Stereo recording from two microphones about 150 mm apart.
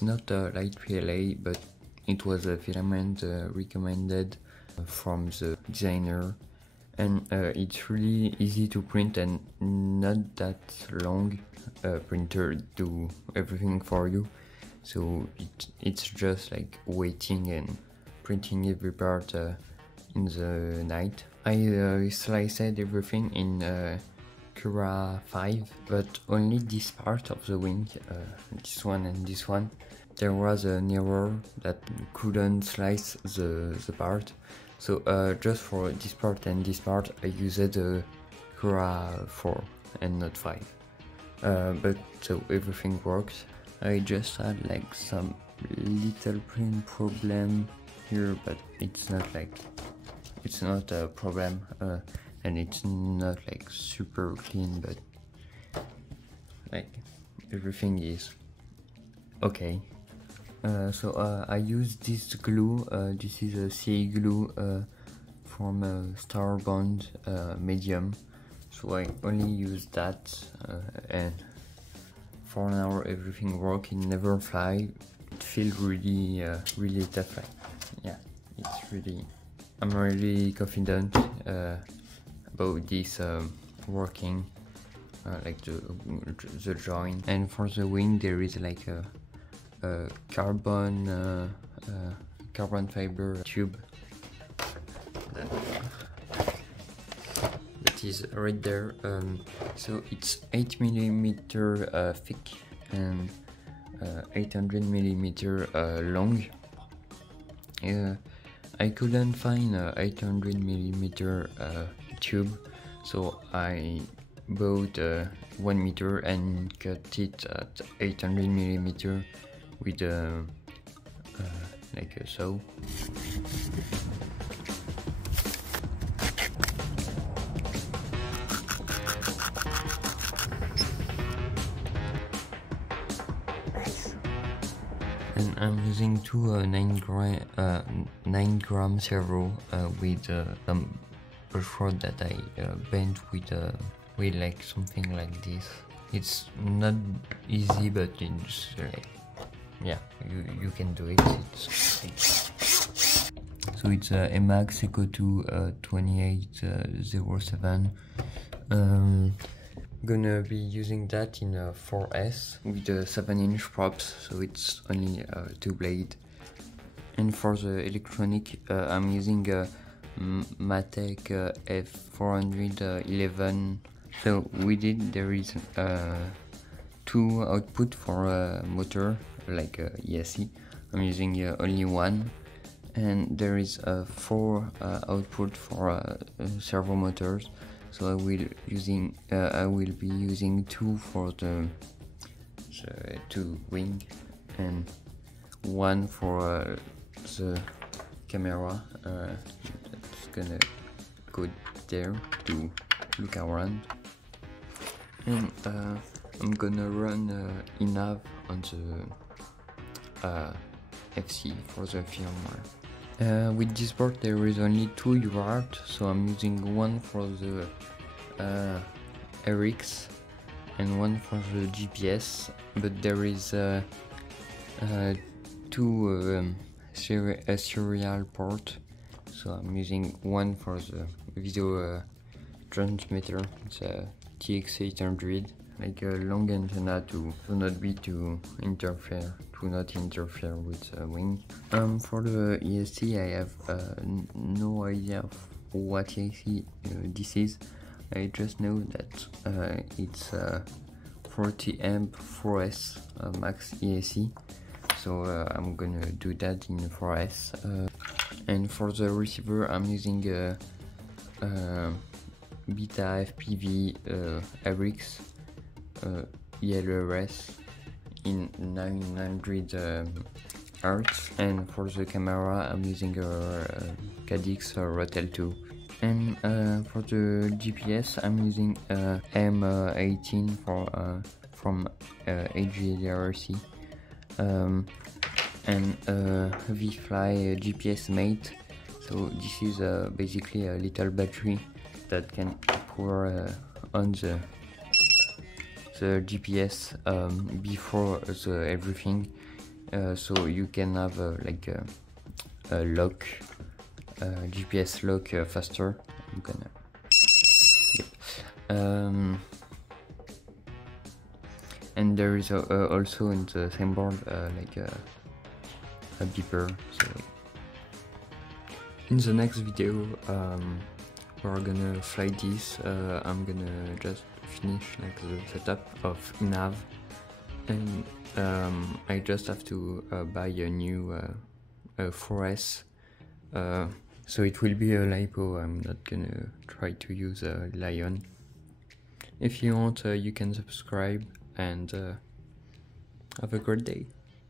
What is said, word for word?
not a light P L A, but it was a filament uh, recommended from the designer, and uh, it's really easy to print and not that long. Uh, printer do everything for you, so it, it's just like waiting and printing every part uh, in the night. I uh, sliced everything in uh, Cura five, but only this part of the wing, uh, this one and this one, there was an error that couldn't slice the, the part. So uh, just for this part and this part I used uh, Cura four and not five. Uh, but so everything works. I just had like some little print problem here, but it's not like it's not a problem, uh, and it's not like super clean, but like everything is okay. Uh, so uh, I use this glue. Uh, this is a C A glue uh, from uh, Starbond uh, medium. So I only use that, uh, and for now everything works. It never fly. It feels really, uh, really tough. Like, yeah, it's really. I'm really confident uh, about this um, working, uh, like the the joint. And for the wing, there is like a, a carbon uh, uh, carbon fiber tube. Is right there, um, so it's eight millimeter uh, thick and uh, eight hundred millimeter uh, long. Uh, I couldn't find a eight hundred millimeter uh, tube, so I bought uh, one meter and cut it at eight hundred millimeter with a uh, like a saw. And I'm using two uh, nine gram uh, nine gram servo uh, with uh, some bushroot that I uh, bent with uh, with like something like this. It's not easy, but it's like, yeah, you you can do it. It's, it's so it's uh, Emax Eco two uh, twenty-eight oh seven. Um, gonna be using that in a four S with a seven inch props, so it's only uh, two blade. And for the electronic, uh, I'm using a Matek uh, F four eleven. So with it there is uh, two output for a motor, like a E S C. I'm using uh, only one, and there is a four uh, output for uh, servo motors. So I will using uh, I will be using two for the so two wing and one for uh, the camera uh, that's gonna go there to look around, and uh, I'm gonna run uh, I N A V on the uh, F C for the firmware. Uh, with this board there is only two U A R T, so I'm using one for the uh, R X and one for the G P S, but there is uh, uh, two um, seri a serial port, so I'm using one for the video uh, transmitter. It's a T X eight hundred, like a long antenna to, to not be to interfere, to not interfere with the wing. Um, for the E S C, I have uh, no idea of what E S C uh, this is. I just know that uh, it's uh, forty amp four S uh, max E S C, so uh, I'm gonna do that in four S. Uh, and for the receiver, I'm using a, a Beta F P V uh, R X uh, E L R S in nine hundred um, hertz, and for the camera, I'm using a, a Cadix or Rotel two. And uh, for the G P S, I'm using uh, M eighteen for uh, from uh, H D R C, um, and uh, V-Fly G P S Mate. So this is uh, basically a little battery that can pour uh, on the the G P S um, before the everything, uh, so you can have uh, like a, a lock. Uh, G P S lock uh, faster. I'm gonna. Yep. Um, and there is a, uh, also in the same board uh, like a, a beeper. So in the next video, um, we're gonna fly this. Uh, I'm gonna just finish like the setup of I N A V, and um, I just have to uh, buy a new uh, a four S. Uh, so it will be a LiPo. I'm not gonna try to use a Lion. If you want, uh, you can subscribe, and uh, have a great day.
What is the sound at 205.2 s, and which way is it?
Speech, centre (ahead or behind).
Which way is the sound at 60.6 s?
20° left (ahead or behind).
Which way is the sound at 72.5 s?
Centre (ahead or behind).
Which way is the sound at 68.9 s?
5° left (ahead or behind).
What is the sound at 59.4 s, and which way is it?
Speech, 10° left (ahead or behind).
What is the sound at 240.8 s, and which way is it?
Speech, 20° left (ahead or behind).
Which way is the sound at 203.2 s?
Centre (ahead or behind).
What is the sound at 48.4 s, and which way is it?
Speech, 10° right (ahead or behind).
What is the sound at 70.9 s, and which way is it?
Speech, 20° left (ahead or behind).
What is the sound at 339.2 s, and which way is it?
Speech, 5° left (ahead or behind).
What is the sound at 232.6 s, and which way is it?
Speech, 15° right (ahead or behind).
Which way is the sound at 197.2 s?
Centre (ahead or behind).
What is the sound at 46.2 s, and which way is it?
Speech, 15° right (ahead or behind).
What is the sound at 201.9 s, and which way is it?
Speech, centre (ahead or behind).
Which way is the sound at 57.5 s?
5° left (ahead or behind).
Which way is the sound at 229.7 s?
10° left (ahead or behind).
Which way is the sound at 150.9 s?
20° right (ahead or behind).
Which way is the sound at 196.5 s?
15° right (ahead or behind).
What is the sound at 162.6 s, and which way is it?
Speech, 5° right (ahead or behind).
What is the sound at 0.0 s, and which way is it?
Speech, centre (ahead or behind).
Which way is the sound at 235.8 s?
10° left (ahead or behind).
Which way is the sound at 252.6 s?
5° left (ahead or behind).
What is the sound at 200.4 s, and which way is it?
Speech, 5° left (ahead or behind).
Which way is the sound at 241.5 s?
5° right (ahead or behind).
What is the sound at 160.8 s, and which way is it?
Speech, centre (ahead or behind).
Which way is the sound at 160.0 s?
10° left (ahead or behind).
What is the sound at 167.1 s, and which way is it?
Speech, centre (ahead or behind).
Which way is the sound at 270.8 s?
15° left (ahead or behind).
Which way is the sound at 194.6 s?
20° right (ahead or behind).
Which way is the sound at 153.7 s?
10° right (ahead or behind).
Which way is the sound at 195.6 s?
5° left (ahead or behind).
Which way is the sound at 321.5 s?
Centre (ahead or behind).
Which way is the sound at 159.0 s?
30° right (ahead or behind).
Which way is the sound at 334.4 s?
15° left (ahead or behind).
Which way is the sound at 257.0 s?
10° left (ahead or behind).